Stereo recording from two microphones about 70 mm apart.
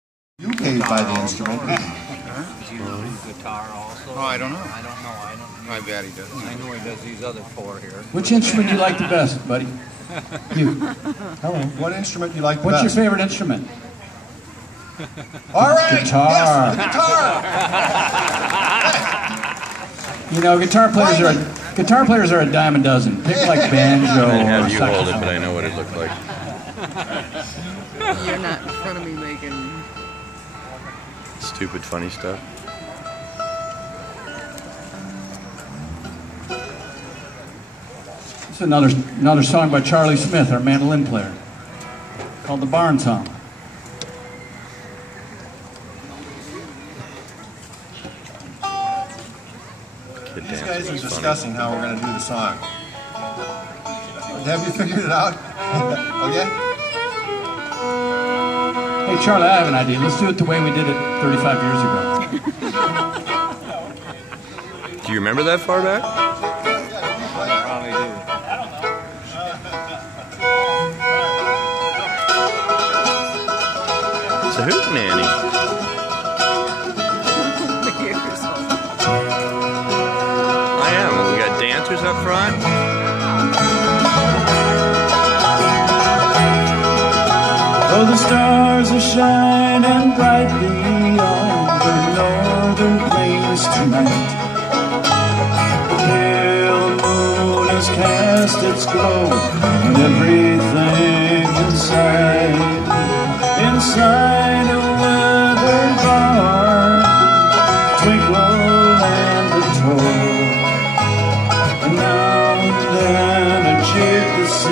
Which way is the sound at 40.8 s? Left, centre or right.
Left.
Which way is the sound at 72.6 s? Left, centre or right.
Left.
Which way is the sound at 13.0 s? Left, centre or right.
Left.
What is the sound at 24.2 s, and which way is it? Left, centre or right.
A man's voice, right.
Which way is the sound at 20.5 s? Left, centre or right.
Left.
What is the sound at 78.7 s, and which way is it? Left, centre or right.
Music, left.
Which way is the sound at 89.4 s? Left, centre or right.
Left.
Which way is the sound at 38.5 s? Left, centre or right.
Left.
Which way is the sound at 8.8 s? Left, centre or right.
Centre.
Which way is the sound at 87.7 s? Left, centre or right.
Left.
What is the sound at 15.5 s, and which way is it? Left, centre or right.
A man's voice, left.